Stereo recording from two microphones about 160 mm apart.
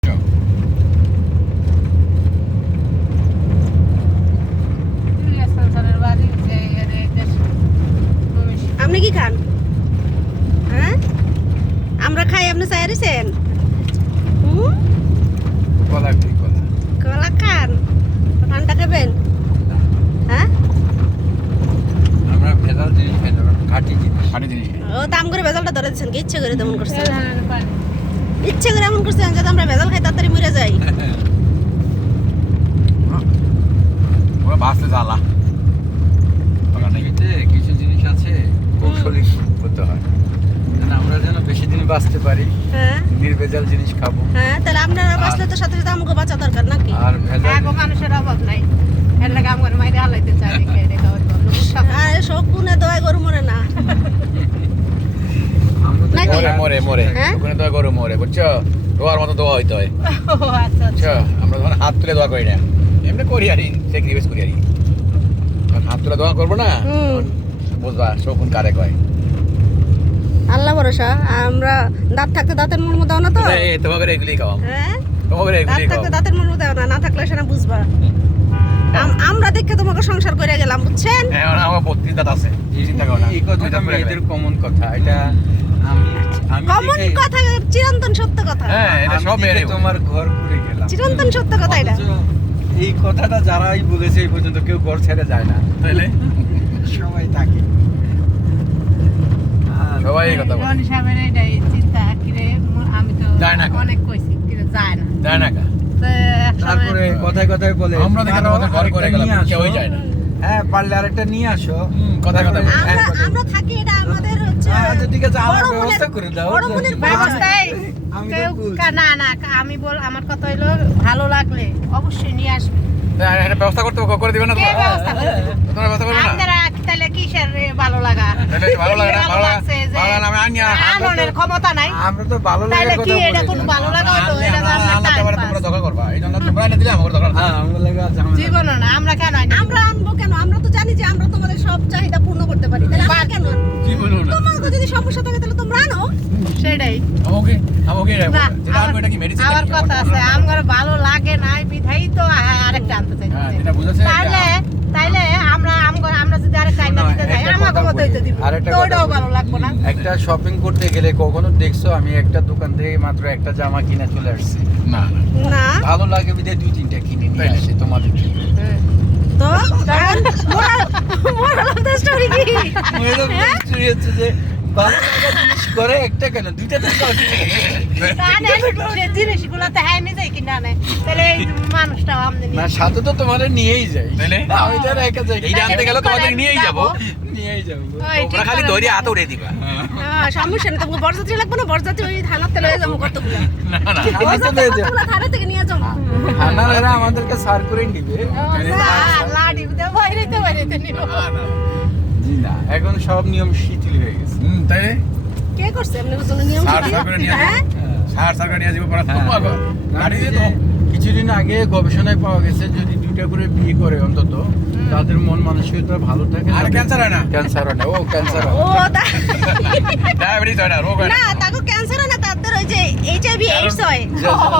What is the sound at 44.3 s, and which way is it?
Speech, centre (ahead or behind).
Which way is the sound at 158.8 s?
15° right (ahead or behind).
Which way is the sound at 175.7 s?
20° right (ahead or behind).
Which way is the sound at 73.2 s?
20° right (ahead or behind).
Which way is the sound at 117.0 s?
5° right (ahead or behind).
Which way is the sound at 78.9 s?
5° right (ahead or behind).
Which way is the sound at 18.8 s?
Centre (ahead or behind).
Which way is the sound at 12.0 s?
Centre (ahead or behind).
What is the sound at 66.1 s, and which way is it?
Speech, 25° right (ahead or behind).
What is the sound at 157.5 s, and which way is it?
Vehicle, 10° right (ahead or behind).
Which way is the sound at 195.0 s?
30° right (ahead or behind).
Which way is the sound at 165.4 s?
5° right (ahead or behind).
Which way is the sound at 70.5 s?
25° right (ahead or behind).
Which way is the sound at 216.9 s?
20° right (ahead or behind).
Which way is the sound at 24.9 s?
Centre (ahead or behind).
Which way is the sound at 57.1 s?
10° right (ahead or behind).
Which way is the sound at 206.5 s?
20° right (ahead or behind).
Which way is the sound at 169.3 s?
10° right (ahead or behind).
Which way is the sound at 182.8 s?
25° right (ahead or behind).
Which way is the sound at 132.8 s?
10° right (ahead or behind).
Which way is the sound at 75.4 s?
10° right (ahead or behind).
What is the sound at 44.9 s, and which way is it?
Music, centre (ahead or behind).